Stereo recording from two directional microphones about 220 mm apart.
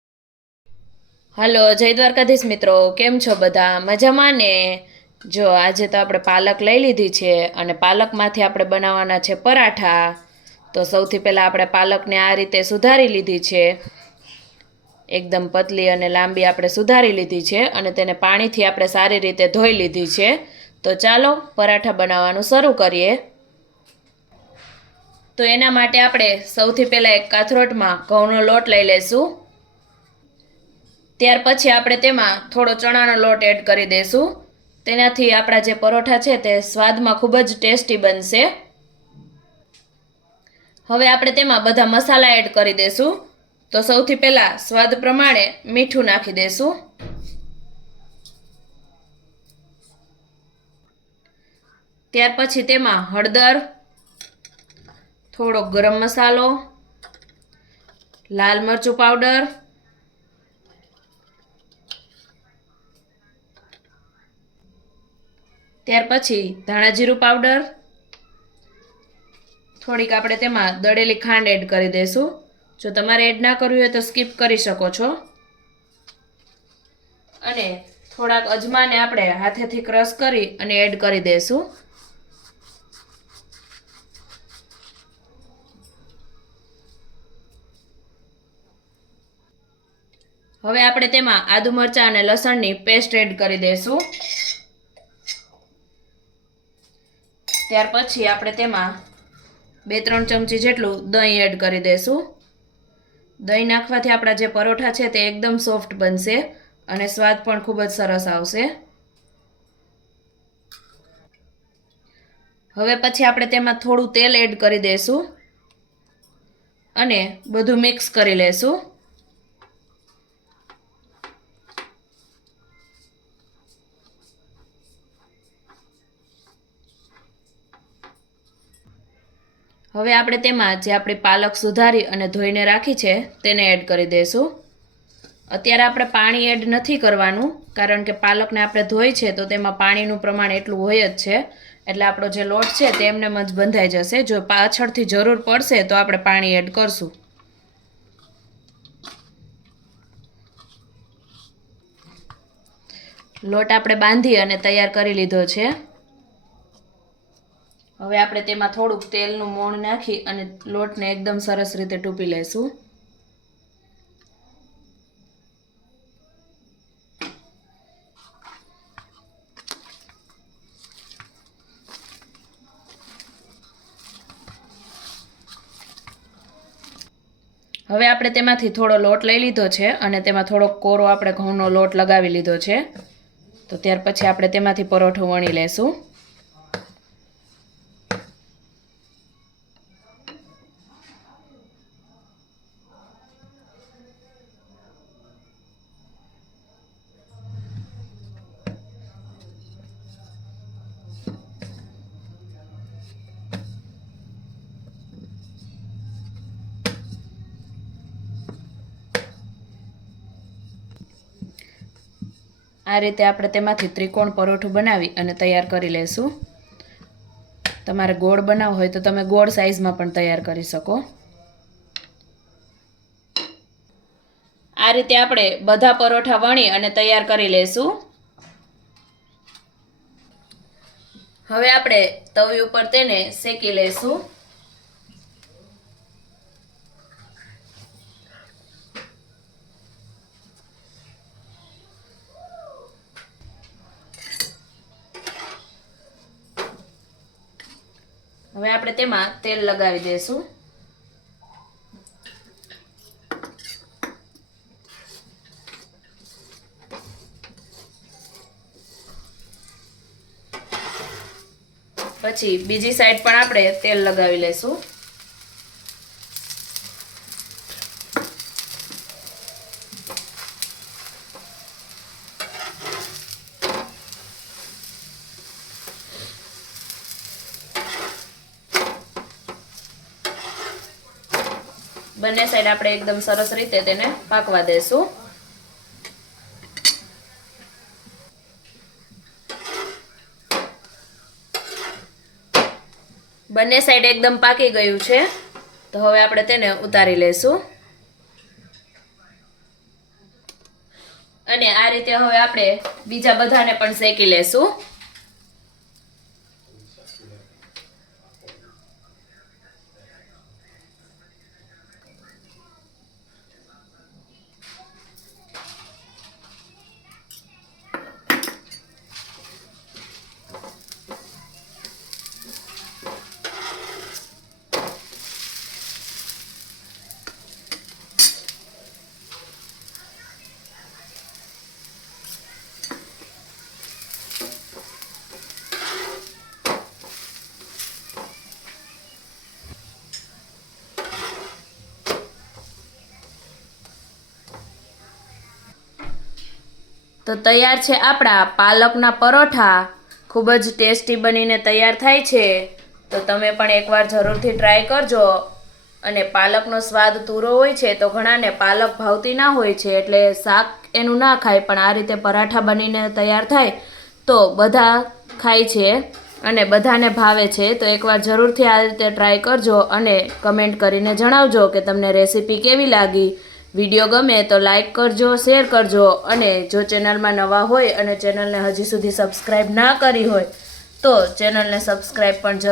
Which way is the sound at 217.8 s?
45° right (ahead or behind).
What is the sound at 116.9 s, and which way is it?
Speech, 35° right (ahead or behind).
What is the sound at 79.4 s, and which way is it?
A woman's voice, 50° right (ahead or behind).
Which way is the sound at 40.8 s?
30° right (ahead or behind).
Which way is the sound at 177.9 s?
45° right (ahead or behind).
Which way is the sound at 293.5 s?
50° left (ahead or behind).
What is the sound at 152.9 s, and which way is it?
Speech, 35° right (ahead or behind).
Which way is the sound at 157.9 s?
50° right (ahead or behind).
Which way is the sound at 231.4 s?
50° left (ahead or behind).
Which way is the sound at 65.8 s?
40° right (ahead or behind).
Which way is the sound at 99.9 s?
40° right (ahead or behind).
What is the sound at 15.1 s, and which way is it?
Speech, 35° right (ahead or behind).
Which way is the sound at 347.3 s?
15° left (ahead or behind).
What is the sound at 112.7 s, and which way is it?
Speech, 40° right (ahead or behind).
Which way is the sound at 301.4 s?
55° left (ahead or behind).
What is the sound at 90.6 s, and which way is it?
A woman's voice, 35° right (ahead or behind).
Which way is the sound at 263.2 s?
55° left (ahead or behind).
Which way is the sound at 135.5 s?
40° right (ahead or behind).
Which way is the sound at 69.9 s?
45° right (ahead or behind).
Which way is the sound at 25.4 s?
35° right (ahead or behind).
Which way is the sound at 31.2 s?
30° right (ahead or behind).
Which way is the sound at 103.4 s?
45° right (ahead or behind).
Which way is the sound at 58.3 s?
40° right (ahead or behind).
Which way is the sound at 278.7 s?
Centre (ahead or behind).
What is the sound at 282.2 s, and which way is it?
A woman's voice, 55° left (ahead or behind).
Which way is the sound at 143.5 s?
40° right (ahead or behind).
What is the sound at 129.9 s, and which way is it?
Speech, 35° right (ahead or behind).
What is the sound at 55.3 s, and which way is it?
A woman's voice, 40° right (ahead or behind).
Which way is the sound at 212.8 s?
45° right (ahead or behind).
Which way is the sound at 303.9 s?
55° left (ahead or behind).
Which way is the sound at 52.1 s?
40° right (ahead or behind).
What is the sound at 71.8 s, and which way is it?
A woman's voice, 35° right (ahead or behind).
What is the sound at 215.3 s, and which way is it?
Speech, 45° right (ahead or behind).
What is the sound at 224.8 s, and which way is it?
A woman's voice, 25° right (ahead or behind).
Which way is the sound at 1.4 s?
30° right (ahead or behind).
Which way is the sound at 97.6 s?
50° right (ahead or behind).